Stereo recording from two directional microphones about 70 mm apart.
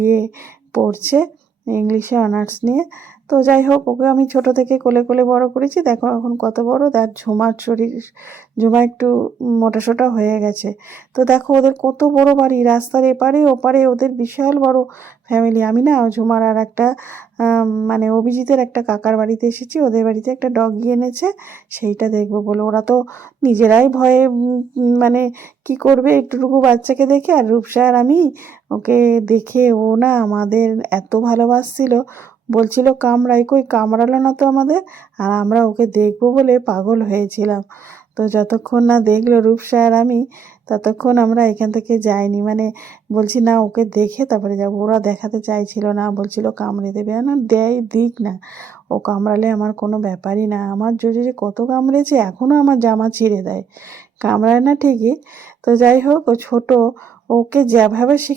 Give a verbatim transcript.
ইয়ে পড়ছে, ইংলিশে অনার্স নিয়ে। তো যাই হোক, ওকে আমি ছোট থেকে কোলে কোলে বড় করেছি, দেখো এখন কত বড়। তার ঝুমার শরীর, ঝুমা একটু মোটাসোটা হয়ে গেছে। তো দেখো ওদের কত বড় বাড়ি, রাস্তার এপারে ওপারে ওদের বিশাল বড় ফ্যামিলি। আমি না ঝুমার আর একটা মানে অভিজিতের একটা কাকার বাড়িতে এসেছি, ওদের বাড়িতে একটা ডগি এনেছে, সেইটা দেখবো বলে। ওরা তো নিজেরাই ভয়ে মানে কি করবে একটুটুকু বাচ্চাকে দেখে। আর রূপসা আর আমি ওকে দেখে ও না আমাদের এত ভালোবাসছিল, বলছিল কামড়াই, কই কামড়ালো না তো আমাদের। আর আমরা ওকে দেখবো বলে পাগল হয়েছিলাম। তো যতক্ষণ না দেখলো রূপসা আর আমি, ততক্ষণ আমরা এখান থেকে যাইনি। মানে বলছি না ওকে দেখে তারপরে যাবো। ওরা দেখাতে চাইছিল না, বলছিল কামড়ে দেবে। না দেয় দিক না, ও কামড়ালে আমার কোনো ব্যাপারই না। আমার জোরে যে কত কামড়েছে, এখনও আমার জামা ছিঁড়ে দেয়, কামড়ায় না ঠিকই। তো যাই হোক, ও ছোটো, ওকে যেভাবে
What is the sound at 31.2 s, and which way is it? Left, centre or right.
Speech, right.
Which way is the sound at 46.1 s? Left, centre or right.
Left.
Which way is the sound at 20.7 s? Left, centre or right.
Right.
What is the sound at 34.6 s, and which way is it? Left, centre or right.
Speech, right.